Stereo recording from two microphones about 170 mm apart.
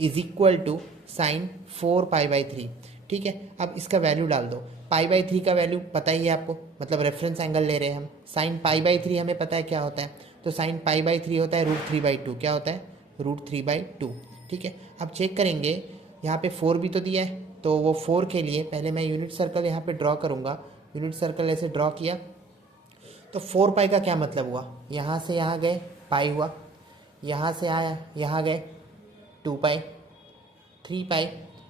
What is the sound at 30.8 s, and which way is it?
A woman's voice, 30° right (ahead or behind).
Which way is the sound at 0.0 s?
35° right (ahead or behind).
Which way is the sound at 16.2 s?
35° right (ahead or behind).